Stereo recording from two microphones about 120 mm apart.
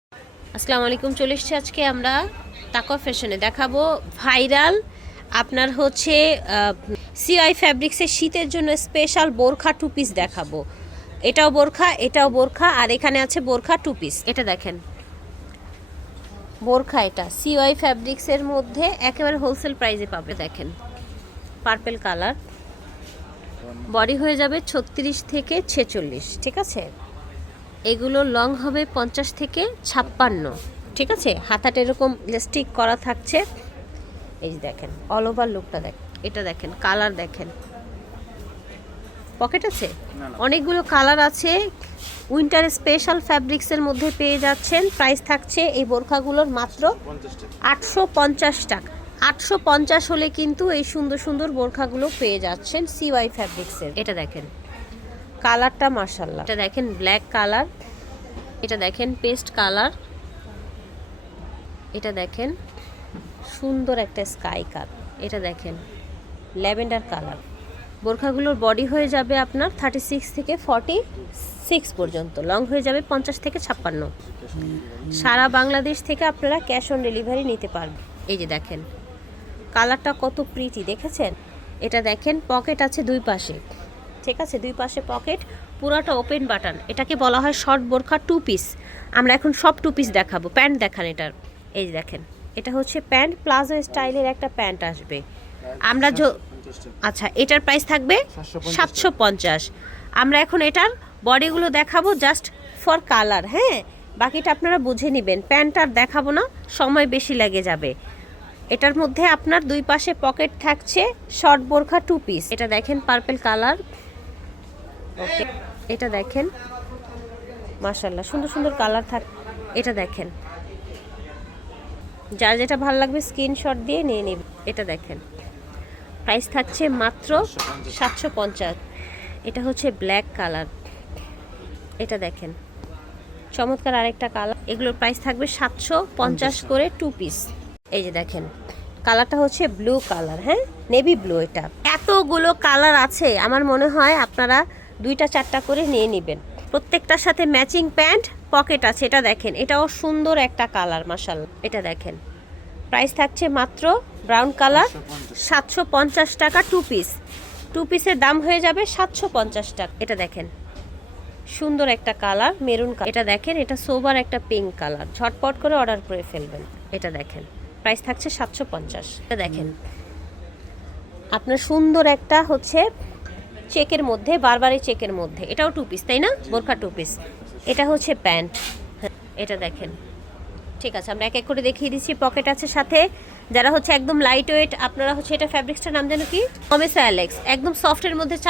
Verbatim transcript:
আসসালামু আলাইকুম। চলে এসেছি আজকে আমরা তাকওয়া ফ্যাশনে দেখাবো ভাইরাল আপনার হচ্ছে সিআই ফ্যাব্রিক্সের শীতের জন্য স্পেশাল বোরখা টু পিস দেখাবো। এটাও বোরখা, এটাও বোরখা, আর এখানে আছে বোরখা টু পিস। এটা দেখেন বোরখা, এটা সিআই ফ্যাব্রিক্সের মধ্যে একেবারে হোলসেল প্রাইসে পাবে। দেখেন পার্পল কালার, বডি হয়ে যাবে ছত্রিশ থেকে ছেচল্লিশ, ঠিক আছে। এগুলো লং হবে পঞ্চাশ থেকে ছাপ্পান্ন, ঠিক আছে। হাতাটা এরকম ইলাস্টিক করা থাকছে। এই দেখেন অল ওভার লুকটা দেখেন, এটা দেখেন কালার দেখেন, পকেট আছে, অনেকগুলো কালার আছে। উইন্টার স্পেশাল ফ্যাব্রিক্সের মধ্যে পেয়ে যাচ্ছেন। প্রাইস থাকছে এই বোরখাগুলোর মাত্র আটশো পঞ্চাশ টাকা। আটশো পঞ্চাশ হলে কিন্তু এই সুন্দর সুন্দর বোরখাগুলো পেয়ে যাচ্ছেন সিওয়াই ফ্যাব্রিক্সের। এটা দেখেন কালারটা মাশাআল্লাহ, এটা দেখেন ব্ল্যাক কালার, এটা দেখেন পেস্ট কালার, এটা দেখেন সুন্দর একটা স্কাই কালার, এটা দেখেন ল্যাভেন্ডার কালার। বোরখাগুলোর বডি হয়ে যাবে আপনার থার্টি সিক্স থেকে ফর্টি সিক্স পর্যন্ত, লং হয়ে যাবে পঞ্চাশ থেকে ছাপ্পান্ন। সারা বাংলাদেশ থেকে আপনারা ক্যাশ অন ডেলিভারি নিতে পারবেন। এই যে দেখেন কালারটা কত প্রিটি, দেখেছেন। এটা দেখেন পকেট আছে দুই পাশে, ঠিক আছে, দুই পাশে পকেট, পুরাটা ওপেন বাটন। এটাকে বলা হয় শর্ট বোরখা টু পিস। আমরা এখন সব টু পিস দেখাবো। প্যান্ট দেখান এটার, এই যে দেখেন এটা হচ্ছে প্যান্ট, প্লাজো স্টাইলের একটা প্যান্ট আসবে। আমরা আচ্ছা এটার প্রাইস থাকবে সাতশো পঞ্চাশ। আমরা এখন এটার বডিগুলো দেখাবো জাস্ট ফর কালার, হ্যাঁ, বাকিটা আপনারা বুঝে নেবেন। প্যান্ট আর দেখাবো না, সময় বেশি লেগে যাবে। এটার মধ্যে আপনার দুই পাশে পকেট থাকছে, শর্ট বোরখা টু পিস। এটা দেখেন পার্পল কালার, ওকে, এটা দেখেন মাশাআল্লাহ সুন্দর সুন্দর কালার থাক। এটা দেখেন যার যেটা ভালো লাগবে স্ক্রিনশট দিয়ে নিয়ে নেবেন। এটা দেখেন প্রাইস থাকছে মাত্র সাতশো পঞ্চাশ। এটা হচ্ছে ব্ল্যাক কালার, এটা দেখেন চমৎকার আরেকটা কালার। এগুলোর প্রাইস থাকবে সাতশো পঞ্চাশ করে টু পিস। এই যে দেখেন কালারটা হচ্ছে ব্লু কালার, হ্যাঁ, নেভি ব্লু। এটা এতগুলো কালার আছে, আমার মনে হয় আপনারা দুইটা চারটা করে নিয়ে নেবেন। প্রত্যেকটার সাথে ম্যাচিং প্যান্ট, পকেট আছে। এটা দেখেন এটাও সুন্দর একটা কালার মাশাআল্লাহ। এটা দেখেন প্রাইস থাকছে মাত্র ব্রাউন কালার সাতশো পঞ্চাশ টাকা টু পিস। টু পিসের দাম হয়ে যাবে সাতশো পঞ্চাশ টাকা। এটা দেখেন সুন্দর একটা কালার মেরুন কালার। এটা দেখেন এটা সোবার একটা পিঙ্ক কালার, ঝটপট করে অর্ডার করে ফেলবেন। এটা দেখেন প্রাইস থাকছে সাতশো পঞ্চাশ। এটা দেখেন আপনার সুন্দর একটা হচ্ছে চেকের মধ্যে, বারবারি চেকের মধ্যে, এটাও টু পিস তাই না, বোরখা টু পিস। এটা হচ্ছে প্যান্ট, এটা দেখেন, ঠিক আছে, আমরা এক এক করে দেখিয়ে দিচ্ছি। পকেট আছে সাথে। যারা হচ্ছে একদম লাইট ওয়েট, আপনারা হচ্ছে এটা ফ্যাব্রিক্সটার নাম জানো কি, অমেসা অ্যালেক্স, একদম সফটের মধ্যে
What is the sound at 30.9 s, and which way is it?
A woman's voice, 55° left (ahead or behind).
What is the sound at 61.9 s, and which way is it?
A woman's voice, 30° left (ahead or behind).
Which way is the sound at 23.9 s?
25° left (ahead or behind).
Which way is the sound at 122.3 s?
15° left (ahead or behind).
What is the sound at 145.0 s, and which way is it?
Speech, 10° left (ahead or behind).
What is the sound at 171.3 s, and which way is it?
A woman's voice, 40° left (ahead or behind).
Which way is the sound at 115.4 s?
25° left (ahead or behind).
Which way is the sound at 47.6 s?
20° left (ahead or behind).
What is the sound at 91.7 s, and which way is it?
A woman's voice, 15° left (ahead or behind).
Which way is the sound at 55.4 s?
25° left (ahead or behind).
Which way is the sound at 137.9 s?
20° left (ahead or behind).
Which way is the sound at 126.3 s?
15° left (ahead or behind).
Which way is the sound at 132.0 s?
15° left (ahead or behind).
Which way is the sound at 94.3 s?
20° left (ahead or behind).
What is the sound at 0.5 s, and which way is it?
A woman's voice, 10° left (ahead or behind).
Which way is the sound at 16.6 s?
25° left (ahead or behind).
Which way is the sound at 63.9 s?
25° left (ahead or behind).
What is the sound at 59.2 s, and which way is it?
A woman's voice, 40° left (ahead or behind).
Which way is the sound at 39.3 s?
30° left (ahead or behind).